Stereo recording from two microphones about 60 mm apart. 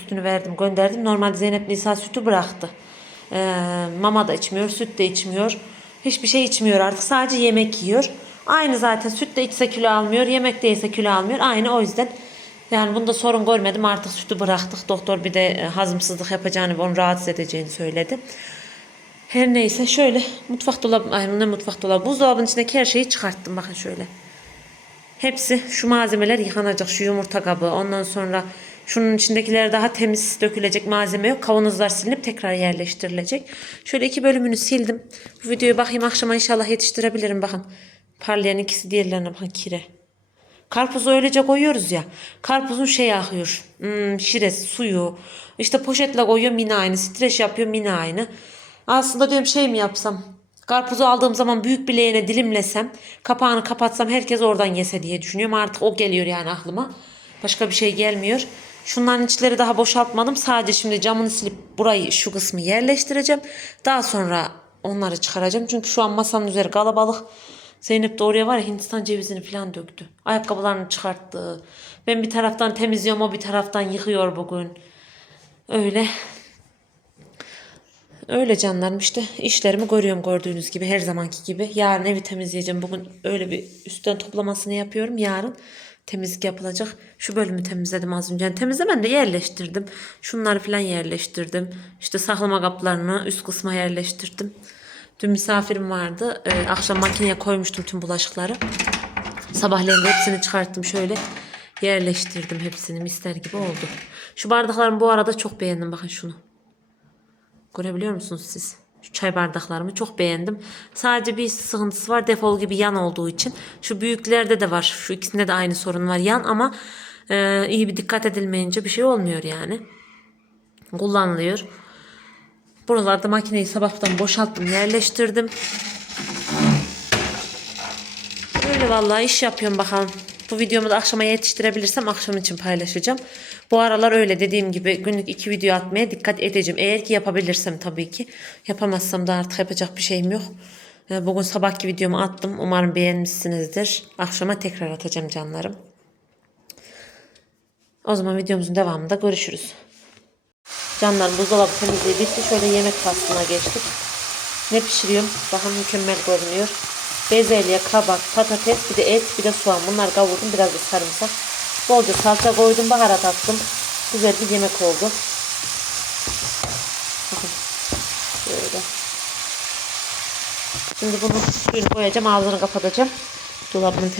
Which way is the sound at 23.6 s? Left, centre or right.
Right.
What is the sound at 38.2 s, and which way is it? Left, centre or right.
A man's voice, right.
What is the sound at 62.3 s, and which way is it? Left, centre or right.
A woman's voice, right.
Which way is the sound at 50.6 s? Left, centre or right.
Right.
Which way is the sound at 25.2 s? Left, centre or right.
Right.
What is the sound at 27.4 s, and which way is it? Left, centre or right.
A man's voice, right.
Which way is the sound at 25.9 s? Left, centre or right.
Right.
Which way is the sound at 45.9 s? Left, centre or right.
Right.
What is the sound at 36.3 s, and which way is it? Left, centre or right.
Speech, right.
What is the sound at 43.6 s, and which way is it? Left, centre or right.
Speech, right.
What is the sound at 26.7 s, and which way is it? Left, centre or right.
Speech, right.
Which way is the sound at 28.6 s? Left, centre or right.
Right.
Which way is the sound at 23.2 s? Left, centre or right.
Right.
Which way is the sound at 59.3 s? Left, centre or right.
Right.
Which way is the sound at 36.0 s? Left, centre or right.
Right.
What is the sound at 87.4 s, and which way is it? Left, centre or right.
A woman's voice, right.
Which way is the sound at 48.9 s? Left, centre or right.
Right.